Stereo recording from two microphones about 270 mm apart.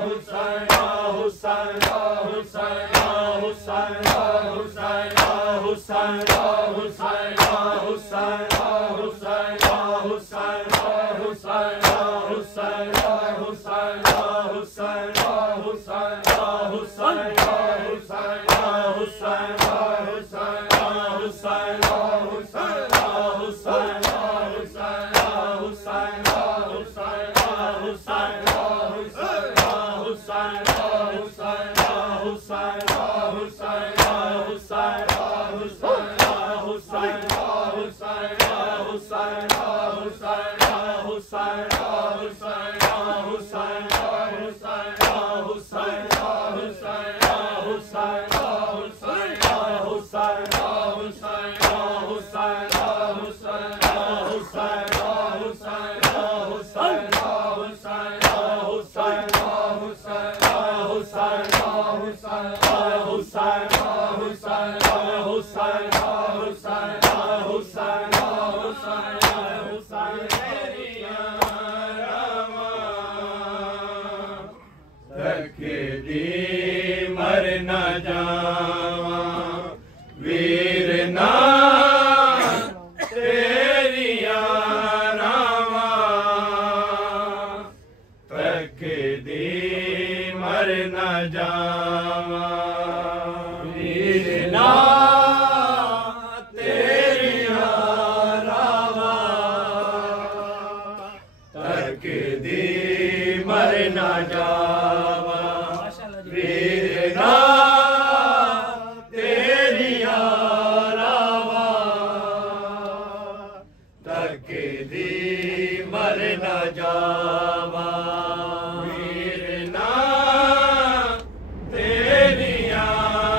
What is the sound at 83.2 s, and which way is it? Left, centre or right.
Chant, centre.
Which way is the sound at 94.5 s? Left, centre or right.
Right.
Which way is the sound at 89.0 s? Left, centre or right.
Centre.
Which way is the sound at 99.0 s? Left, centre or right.
Centre.